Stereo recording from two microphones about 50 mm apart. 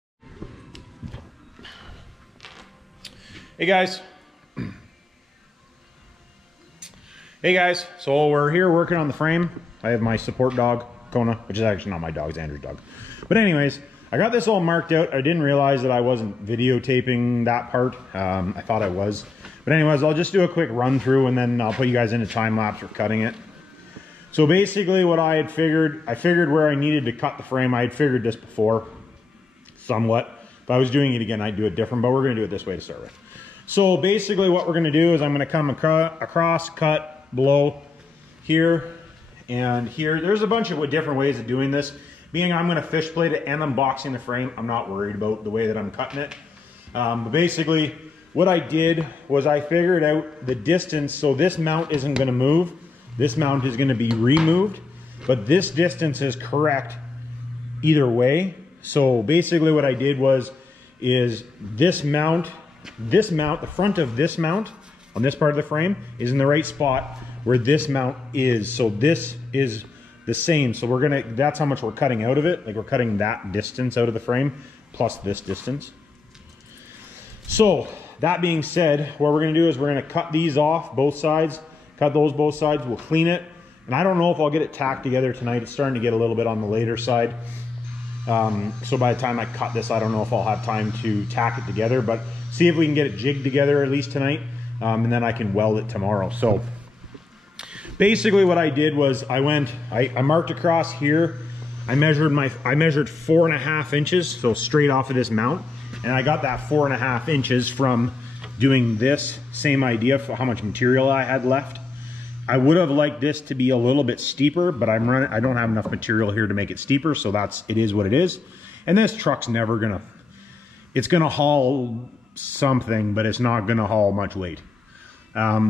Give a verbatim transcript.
Hey guys. Hey guys, so we're here working on the frame. I have my support dog, Kona, which is actually not my dog, it's Andrew's dog. But anyways, I got this all marked out. I didn't realize that I wasn't videotaping that part. Um, I thought I was. But anyways, I'll just do a quick run through and then I'll put you guys into time lapse for cutting it. So basically what I had figured, I figured where I needed to cut the frame. I had figured this before, somewhat. If I was doing it again, I'd do it different, but we're gonna do it this way to start with. So basically what we're gonna do is I'm gonna come across, cut, below here and here. There's a bunch of different ways of doing this. Being I'm going to fish plate it and unboxing the frame, I'm not worried about the way that I'm cutting it. Um, but basically what I did was I figured out the distance. So this mount isn't going to move. This mount is going to be removed, but this distance is correct either way. So basically what I did was is this mount, this mount, the front of this mount on this part of the frame is in the right spot where this mount is. So this is the same. So we're gonna, that's how much we're cutting out of it. Like we're cutting that distance out of the frame plus this distance. So that being said, what we're gonna do is we're gonna cut these off both sides, cut those both sides, we'll clean it. And I don't know if I'll get it tacked together tonight. It's starting to get a little bit on the later side. Um, so by the time I cut this, I don't know if I'll have time to tack it together, but see if we can get it jigged together at least tonight. Um, and then I can weld it tomorrow. So basically what I did was I went, I, I marked across here. I measured my, I measured four and a half inches. So straight off of this mount. And I got that four and a half inches from doing this same idea for how much material I had left. I would have liked this to be a little bit steeper, but I'm running, I don't have enough material here to make it steeper. So that's, it is what it is. And this truck's never gonna, it's gonna haul something, but it's not gonna haul much weight. Um,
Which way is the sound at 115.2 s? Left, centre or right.
Right.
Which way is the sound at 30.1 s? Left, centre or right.
Left.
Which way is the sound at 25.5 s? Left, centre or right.
Left.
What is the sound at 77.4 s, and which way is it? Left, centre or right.
A man's voice, right.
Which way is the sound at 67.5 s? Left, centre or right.
Right.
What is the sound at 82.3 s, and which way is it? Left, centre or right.
Speech, right.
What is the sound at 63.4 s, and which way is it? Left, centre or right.
Speech, right.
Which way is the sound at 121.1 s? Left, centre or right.
Right.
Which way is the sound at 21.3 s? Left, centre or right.
Left.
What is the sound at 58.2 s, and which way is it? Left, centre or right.
Speech, left.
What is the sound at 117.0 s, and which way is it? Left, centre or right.
Speech, right.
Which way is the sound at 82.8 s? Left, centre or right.
Right.